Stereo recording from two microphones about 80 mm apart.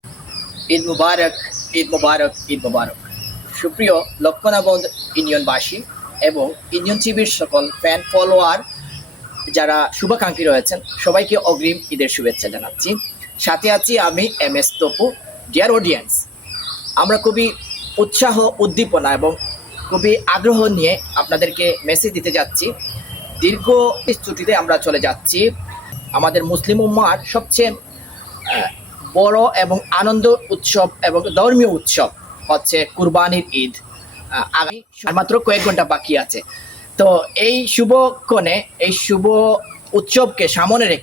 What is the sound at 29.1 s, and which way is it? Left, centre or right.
A man's voice, centre.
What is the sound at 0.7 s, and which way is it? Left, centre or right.
Speech, centre.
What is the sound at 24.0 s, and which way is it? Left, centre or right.
Speech, left.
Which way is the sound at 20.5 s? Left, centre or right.
Left.